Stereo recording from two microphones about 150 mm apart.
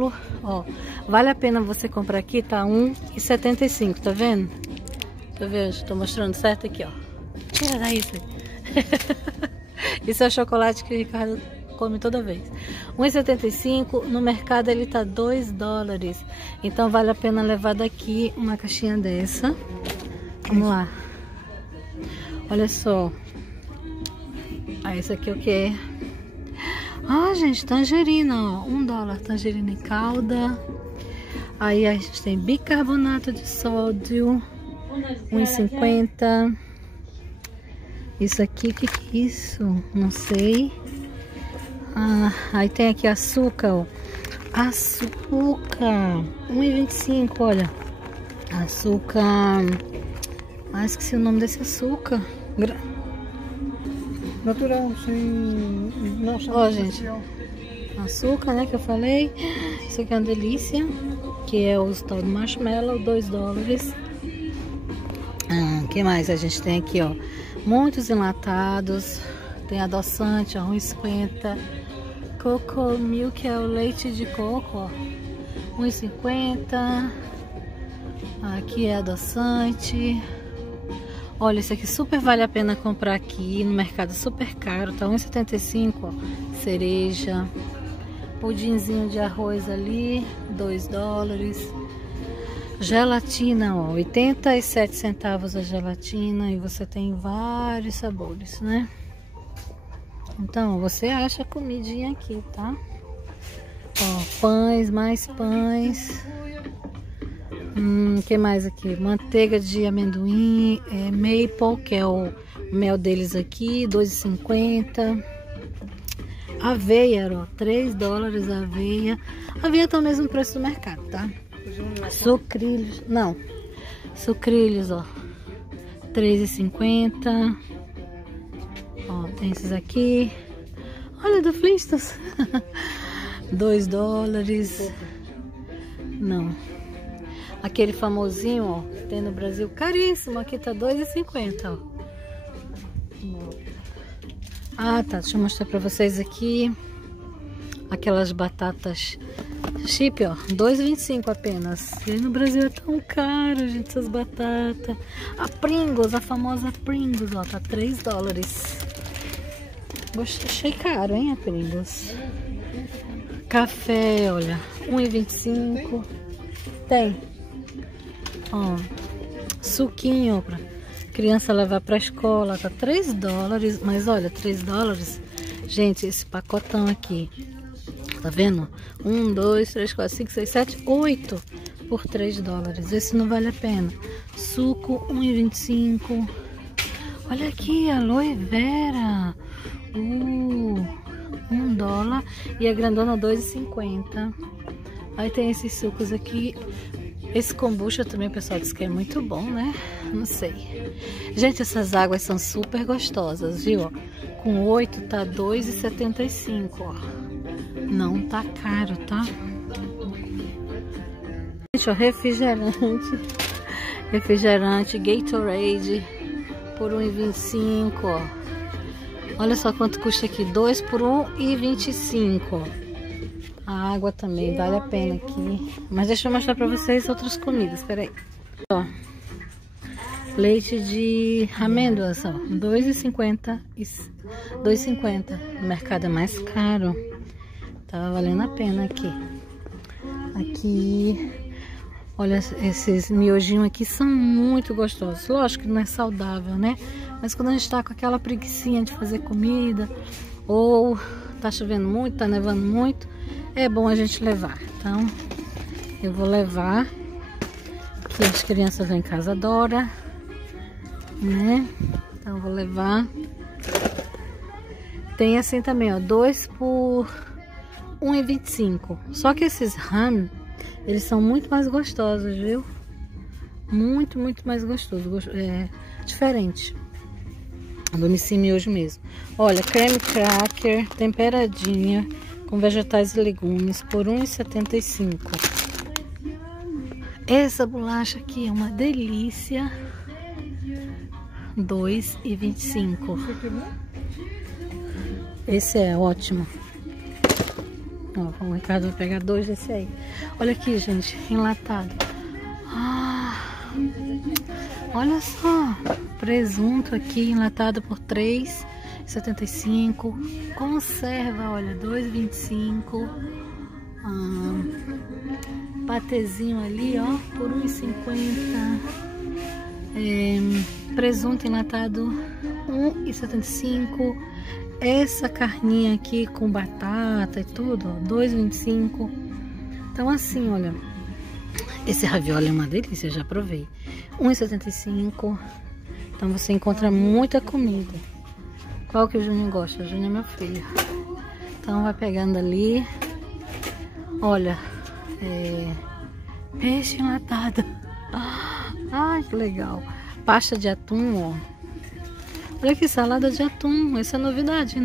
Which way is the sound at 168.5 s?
10° right (ahead or behind).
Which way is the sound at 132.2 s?
5° right (ahead or behind).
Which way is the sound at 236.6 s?
5° left (ahead or behind).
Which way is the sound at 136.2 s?
10° left (ahead or behind).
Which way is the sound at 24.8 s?
5° right (ahead or behind).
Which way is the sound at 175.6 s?
5° left (ahead or behind).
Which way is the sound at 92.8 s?
Centre (ahead or behind).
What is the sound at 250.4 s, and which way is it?
Speech, centre (ahead or behind).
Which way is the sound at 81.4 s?
5° left (ahead or behind).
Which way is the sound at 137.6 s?
Centre (ahead or behind).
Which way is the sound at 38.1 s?
5° right (ahead or behind).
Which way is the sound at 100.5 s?
5° right (ahead or behind).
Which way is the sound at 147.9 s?
Centre (ahead or behind).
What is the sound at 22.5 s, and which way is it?
A woman's voice, 10° right (ahead or behind).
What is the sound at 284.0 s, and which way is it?
A woman's voice, centre (ahead or behind).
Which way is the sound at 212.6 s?
30° left (ahead or behind).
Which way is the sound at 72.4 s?
10° left (ahead or behind).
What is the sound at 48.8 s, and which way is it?
Speech, 5° left (ahead or behind).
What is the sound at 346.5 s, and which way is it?
Speech, 15° right (ahead or behind).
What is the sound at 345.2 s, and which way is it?
Music, 20° right (ahead or behind).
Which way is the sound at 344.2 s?
10° right (ahead or behind).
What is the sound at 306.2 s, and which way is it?
Speech, 5° right (ahead or behind).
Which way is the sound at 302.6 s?
Centre (ahead or behind).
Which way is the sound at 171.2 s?
10° left (ahead or behind).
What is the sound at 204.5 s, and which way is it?
A woman's voice, 10° right (ahead or behind).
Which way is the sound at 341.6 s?
Centre (ahead or behind).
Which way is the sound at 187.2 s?
5° left (ahead or behind).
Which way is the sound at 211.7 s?
15° left (ahead or behind).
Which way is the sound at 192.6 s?
10° left (ahead or behind).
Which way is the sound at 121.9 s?
10° left (ahead or behind).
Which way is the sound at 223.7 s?
Centre (ahead or behind).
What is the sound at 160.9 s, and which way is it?
A woman's voice, 15° left (ahead or behind).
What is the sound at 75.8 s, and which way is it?
A woman's voice, 5° left (ahead or behind).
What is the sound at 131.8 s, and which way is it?
Speech, 20° left (ahead or behind).